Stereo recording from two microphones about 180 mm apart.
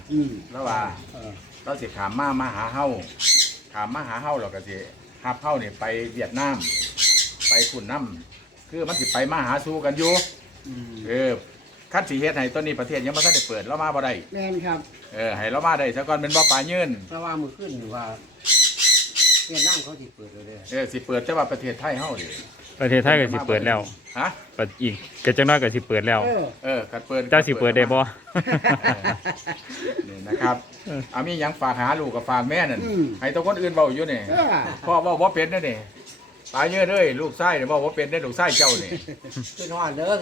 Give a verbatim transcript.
อืมแล้วว่าเราสิขามมามาหาเฮาขามมาหาเฮาเราก็สิฮับเฮาเนี่ยไปเวียดนามไปขุนน้ำคือมันสิไปมาหาสู่กันอยู่เออขั้นสีเฮ็ดให้ตัวนี้ประเทศยังไม่ทันได้เปิดเรามาบ่ได้แม่นครับเออให้เรามาได้ซะก่อนเป็นบ่ปลายืนเพราะว่ามือขึ้นว่าเวียดนามเขาสิเปิดเลยเออสิเปิดแต่ว่าประเทศไทยเฮาดิประเทศไทยก็สิเปิดแล้วฮะเปิดอีกก็จังน้อยก็สิเปิดแล้วเออคัดเปิดเจ้าสิเปิดได้บ่นี่นะครับเอามีหยังฝากหาลูกกับฝากแม่นั่นให้ตัวคนอื่นเว้าอยู่นี่พ่อเว้าบ่เป็นนั่นนี่ตายเยอะเลยลูกไส้เนี่ยบอกว่าเป็นได้ลูกไส้เจ้านี่คือฮอดเด้อ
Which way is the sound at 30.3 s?
5° left (ahead or behind).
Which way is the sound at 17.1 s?
20° right (ahead or behind).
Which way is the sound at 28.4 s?
75° right (ahead or behind).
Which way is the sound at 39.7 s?
25° right (ahead or behind).